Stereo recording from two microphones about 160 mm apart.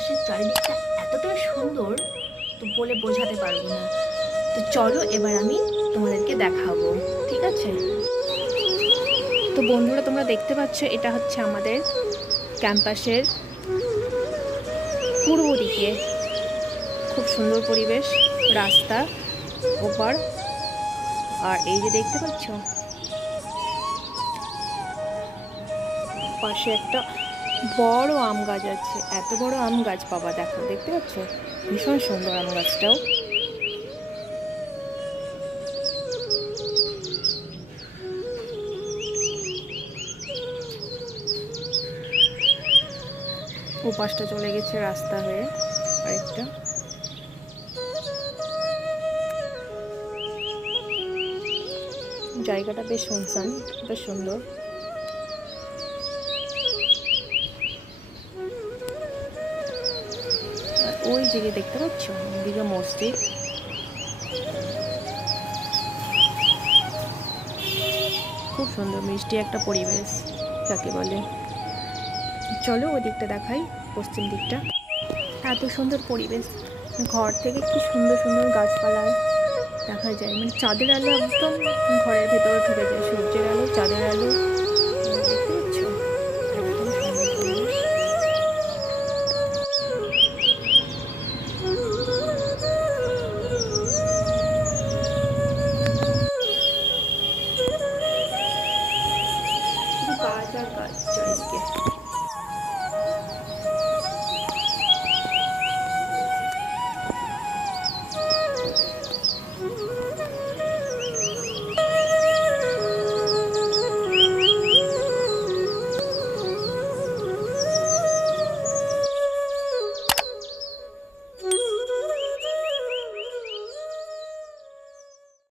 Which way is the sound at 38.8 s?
Centre (ahead or behind).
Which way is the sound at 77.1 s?
20° right (ahead or behind).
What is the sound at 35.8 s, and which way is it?
Music, 5° right (ahead or behind).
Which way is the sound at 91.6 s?
15° left (ahead or behind).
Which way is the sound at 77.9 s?
Centre (ahead or behind).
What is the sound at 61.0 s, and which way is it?
Speech, 5° right (ahead or behind).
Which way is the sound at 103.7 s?
Centre (ahead or behind).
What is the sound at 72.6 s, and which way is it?
Speech, 5° left (ahead or behind).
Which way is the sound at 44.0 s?
Centre (ahead or behind).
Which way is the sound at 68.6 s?
Centre (ahead or behind).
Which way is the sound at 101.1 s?
Centre (ahead or behind).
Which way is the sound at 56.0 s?
Centre (ahead or behind).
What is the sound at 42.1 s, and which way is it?
Bird, centre (ahead or behind).